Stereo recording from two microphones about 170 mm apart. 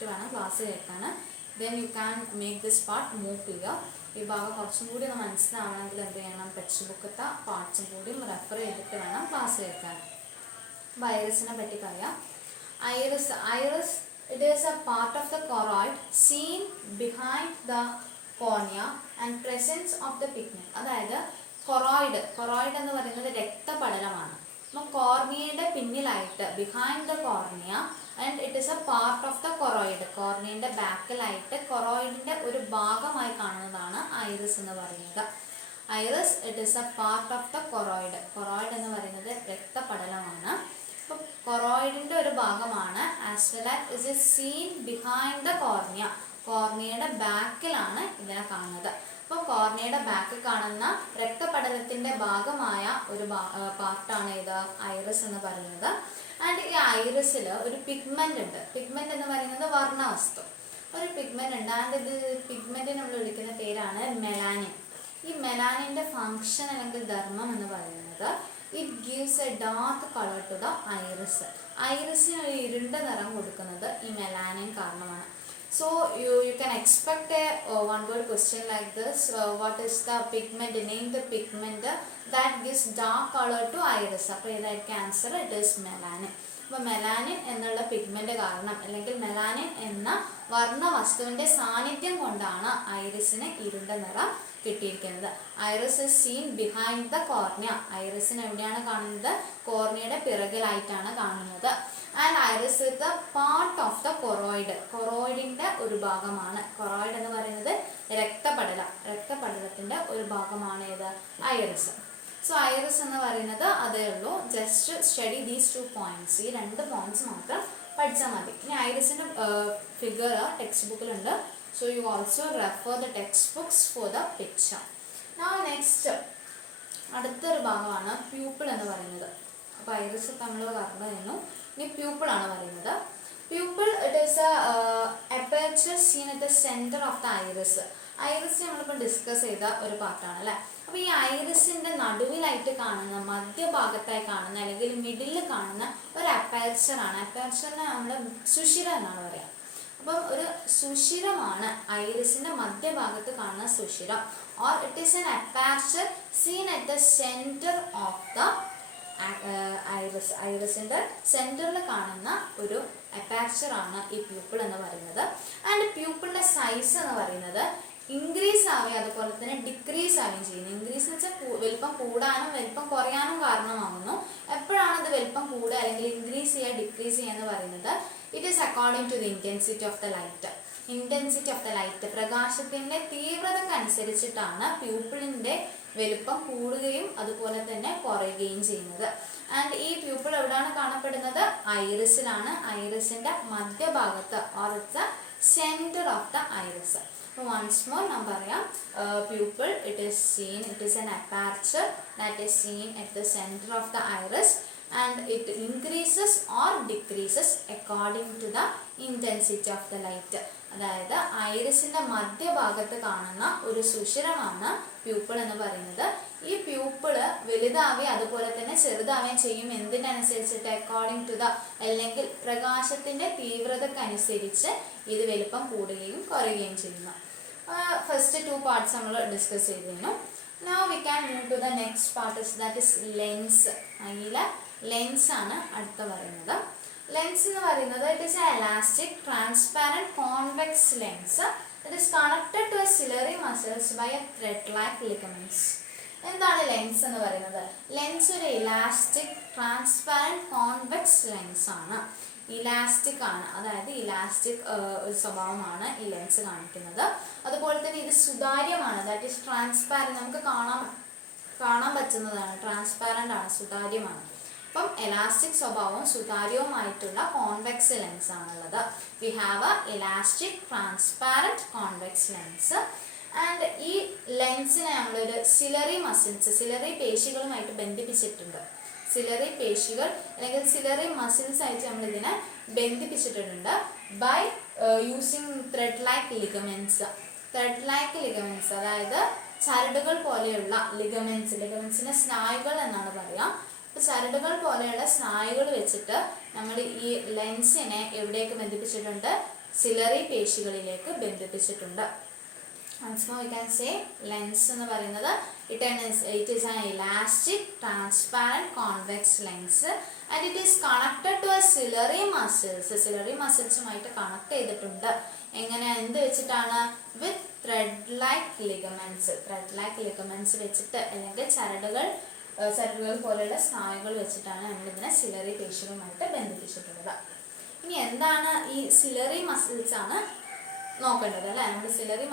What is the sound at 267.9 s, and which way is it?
A woman's voice, 30° right (ahead or behind).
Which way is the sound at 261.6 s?
25° right (ahead or behind).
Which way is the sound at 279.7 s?
25° right (ahead or behind).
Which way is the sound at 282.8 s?
25° right (ahead or behind).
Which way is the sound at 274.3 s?
25° right (ahead or behind).